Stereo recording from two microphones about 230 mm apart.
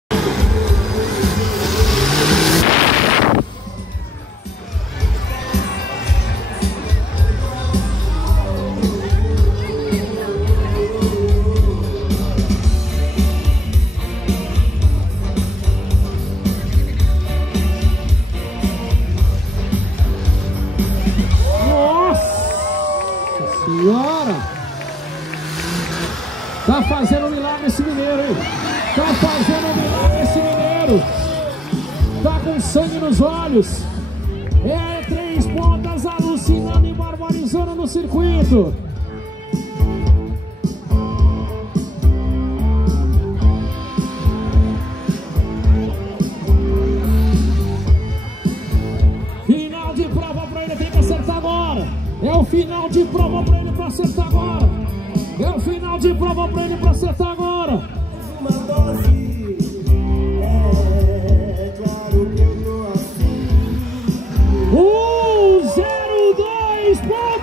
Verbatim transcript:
Senhora! Tá fazendo milagre esse mineiro, hein? Tá fazendo milagre esse mineiro! Tá com sangue nos olhos! É três pontas alucinando e barbarizando no circuito! Final de prova pra ele, tem que acertar agora! É o final de prova pra ele pra acertar agora. É o final de prova pra ele pra acertar agora. Uma dose, é claro que eu tô assim. Um, zero, dois, ponto.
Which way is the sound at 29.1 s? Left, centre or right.
Centre.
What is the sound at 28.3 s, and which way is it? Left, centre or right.
Speech, centre.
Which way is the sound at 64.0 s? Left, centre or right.
Right.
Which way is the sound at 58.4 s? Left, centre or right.
Right.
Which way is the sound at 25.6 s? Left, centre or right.
Centre.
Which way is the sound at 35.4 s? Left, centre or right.
Centre.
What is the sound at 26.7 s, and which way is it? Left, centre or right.
Speech, centre.